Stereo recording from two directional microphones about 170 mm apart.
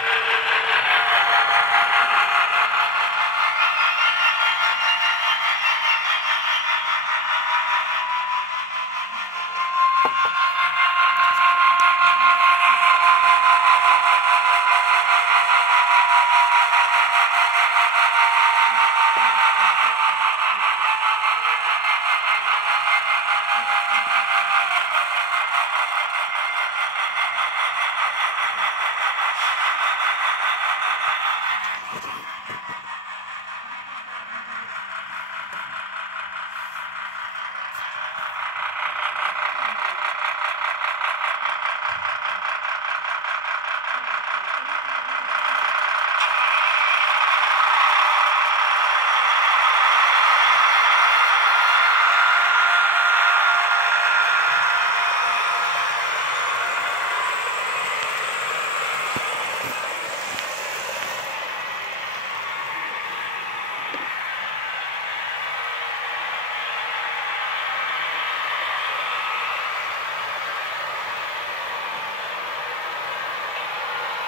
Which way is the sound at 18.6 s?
20° right (ahead or behind).